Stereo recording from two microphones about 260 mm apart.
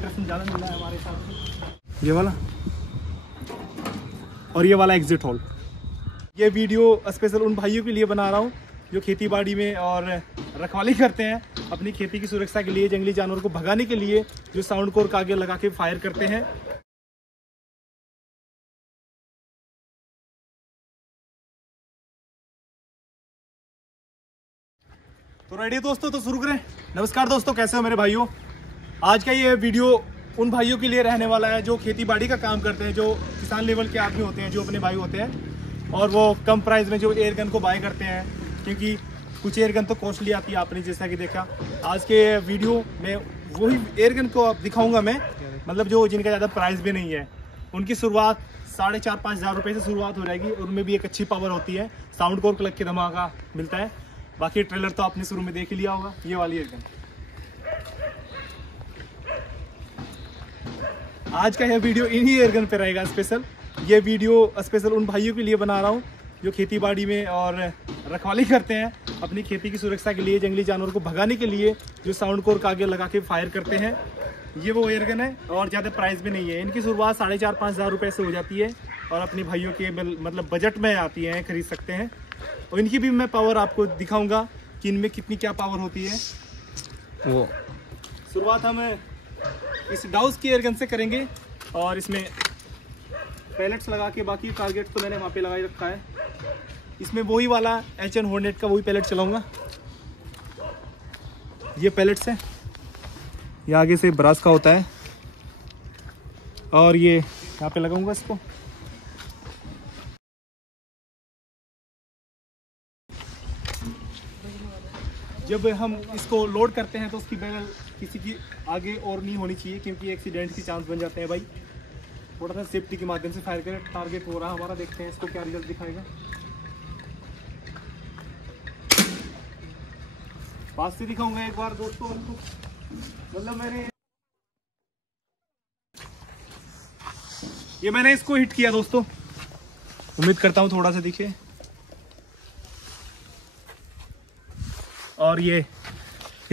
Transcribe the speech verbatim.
ज़्यादा मिला है हमारे साथ। ये वाला और ये वाला एग्जिट हॉल। ये वीडियो स्पेशल उन भाइयों के लिए बना रहा हूँ जो खेती बाड़ी में और रखवाली करते हैं, अपनी खेती की सुरक्षा के लिए, जंगली जानवर को भगाने के लिए, जो साउंड कोर आगे लगा के फायर करते हैं। तो रेडी दोस्तों, तो शुरू करें। नमस्कार दोस्तों, कैसे हो मेरे भाइयों। आज का ये वीडियो उन भाइयों के लिए रहने वाला है जो खेती बाड़ी का काम करते हैं, जो किसान लेवल के आदमी होते हैं, जो अपने भाई होते हैं और वो कम प्राइस में जो एयर गन को बाय करते हैं, क्योंकि कुछ एयर गन तो कॉस्टली आती है। आपने जैसा कि देखा आज के वीडियो में वही एयर गन को दिखाऊंगा मैं, मतलब जो जिनका ज़्यादा प्राइस भी नहीं है। उनकी शुरुआत साढ़े चार पाँच हज़ार रुपये से शुरुआत हो जाएगी। उनमें भी एक अच्छी पावर होती है, साउंड कोर लग के धमाका मिलता है। बाकी ट्रेलर तो आपने शुरू में देख ही लिया होगा। ये वाली एयर गन, आज का यह वीडियो इन्हीं एयर गन पे रहेगा स्पेशल। ये वीडियो स्पेशल उन भाइयों के लिए बना रहा हूँ जो खेती बाड़ी में और रखवाली करते हैं, अपनी खेती की सुरक्षा के लिए, जंगली जानवर को भगाने के लिए, जो साउंड कोर आगे लगा के फायर करते हैं। ये वो एयर गन है और ज़्यादा प्राइस भी नहीं है। इनकी शुरुआत साढ़े चार पाँच हज़ार रुपये से हो जाती है और अपनी भाइयों के मतलब बजट में आती है, खरीद सकते हैं। और इनकी भी मैं पावर आपको दिखाऊंगा कि इनमें कितनी क्या पावर होती है। वो शुरुआत हम इस डाउस की एयर गन से करेंगे और इसमें पैलेट्स लगा के, बाकी टारगेट तो मैंने वहाँ पे लगा ही रखा है। इसमें वही वाला एच एन हॉर्नेट का वही पैलेट चलाऊंगा। ये पैलेट्स है, ये आगे से ब्रास का होता है और ये यहाँ पे लगाऊंगा इसको। जब हम इसको लोड करते हैं तो उसकी बैरल किसी की आगे और नहीं होनी चाहिए, क्योंकि एक्सीडेंट की चांस बन जाते हैं भाई। थोड़ा सा सेफ्टी के माध्यम से फायर करें। टारगेट हो रहा हमारा, देखते हैं इसको क्या रिजल्ट दिखाएगा। पास से दिखाऊंगा एक बार दोस्तों उनको, मतलब मैंने ये मैंने इसको हिट किया दोस्तों। उम्मीद करता हूँ थोड़ा सा दिखे। और ये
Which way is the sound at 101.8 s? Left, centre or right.
Centre.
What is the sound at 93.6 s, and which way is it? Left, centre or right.
Speech, centre.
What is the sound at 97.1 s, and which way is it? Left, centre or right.
Speech, centre.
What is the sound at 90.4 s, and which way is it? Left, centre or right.
Speech, centre.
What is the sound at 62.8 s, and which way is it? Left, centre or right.
Speech, centre.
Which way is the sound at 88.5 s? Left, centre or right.
Centre.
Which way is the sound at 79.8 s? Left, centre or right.
Centre.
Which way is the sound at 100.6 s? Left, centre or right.
Left.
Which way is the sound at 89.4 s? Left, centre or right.
Left.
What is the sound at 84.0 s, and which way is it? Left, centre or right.
Speech, centre.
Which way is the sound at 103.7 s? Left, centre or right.
Centre.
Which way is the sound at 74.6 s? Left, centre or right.
Centre.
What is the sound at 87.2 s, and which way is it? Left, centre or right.
Speech, left.